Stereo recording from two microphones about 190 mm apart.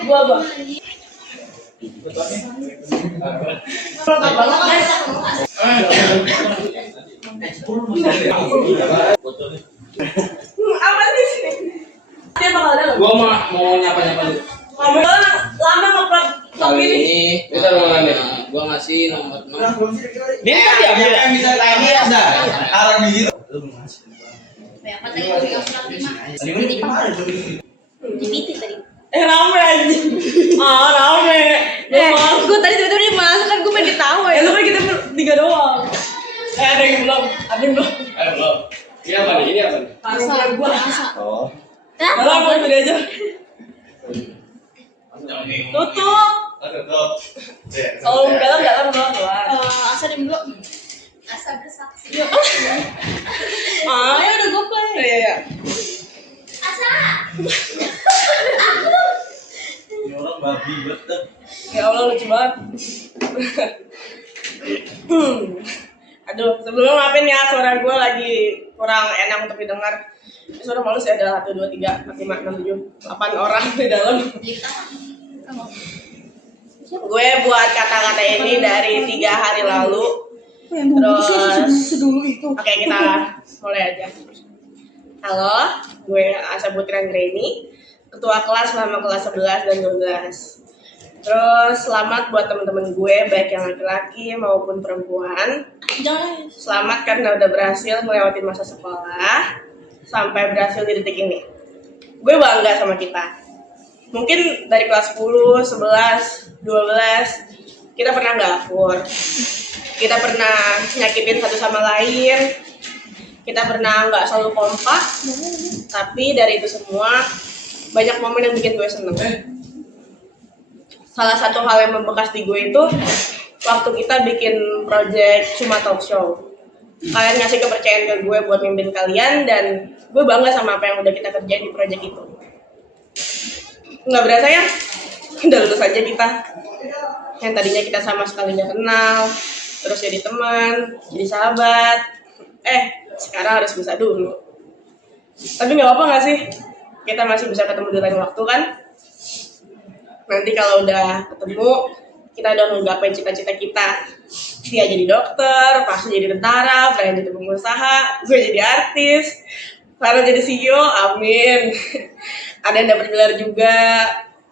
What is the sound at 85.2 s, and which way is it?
A woman's voice, centre (ahead or behind).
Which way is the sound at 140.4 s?
Centre (ahead or behind).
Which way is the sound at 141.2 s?
Centre (ahead or behind).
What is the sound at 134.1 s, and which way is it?
A man's voice, centre (ahead or behind).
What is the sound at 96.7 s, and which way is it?
A woman's voice, centre (ahead or behind).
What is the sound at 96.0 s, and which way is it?
Speech, 25° left (ahead or behind).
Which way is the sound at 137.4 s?
Centre (ahead or behind).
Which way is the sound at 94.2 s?
Centre (ahead or behind).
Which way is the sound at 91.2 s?
Centre (ahead or behind).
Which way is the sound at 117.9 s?
Centre (ahead or behind).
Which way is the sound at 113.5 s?
Centre (ahead or behind).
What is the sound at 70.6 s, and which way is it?
A woman's voice, centre (ahead or behind).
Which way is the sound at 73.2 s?
Centre (ahead or behind).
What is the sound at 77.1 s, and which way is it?
A woman's voice, centre (ahead or behind).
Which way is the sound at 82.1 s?
20° left (ahead or behind).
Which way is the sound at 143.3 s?
Centre (ahead or behind).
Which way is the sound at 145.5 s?
Centre (ahead or behind).